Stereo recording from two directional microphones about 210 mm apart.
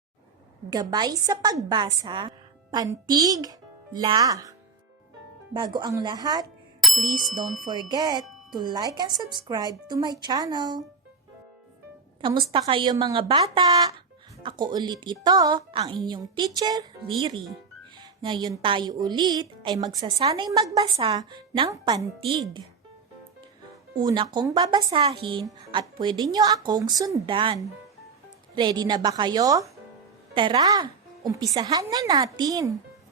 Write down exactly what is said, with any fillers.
Gabay sa pagbasa, Pantig-la. Bago ang lahat, please don't forget to like and subscribe to my channel. Kamusta kayo mga bata? Ako ulit ito, ang inyong teacher, Riri. Ngayon tayo ulit ay magsasanay magbasa ng pantig. Una kong babasahin at pwede nyo akong sundan. Ready na ba kayo? Tara, umpisahan na natin.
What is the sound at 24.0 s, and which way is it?
A woman's voice, 20° right (ahead or behind).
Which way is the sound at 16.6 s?
20° right (ahead or behind).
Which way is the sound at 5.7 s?
20° right (ahead or behind).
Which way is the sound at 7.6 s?
20° right (ahead or behind).